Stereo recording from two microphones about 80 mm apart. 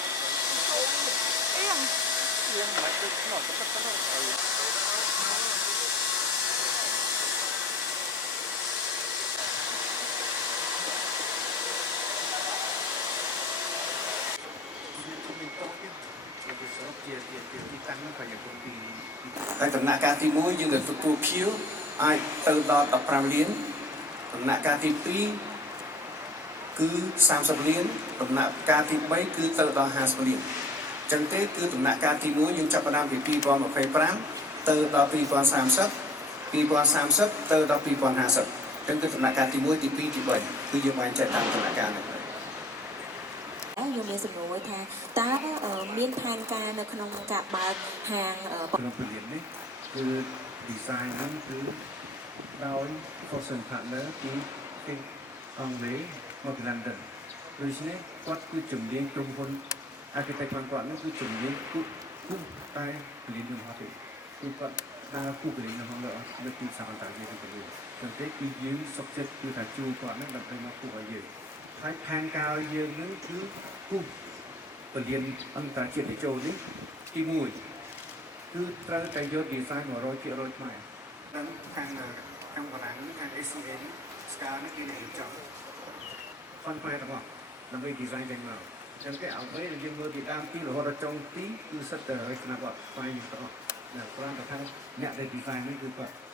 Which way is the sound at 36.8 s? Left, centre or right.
Centre.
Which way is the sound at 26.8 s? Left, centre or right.
Right.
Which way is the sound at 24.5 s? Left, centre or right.
Right.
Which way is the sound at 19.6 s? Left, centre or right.
Right.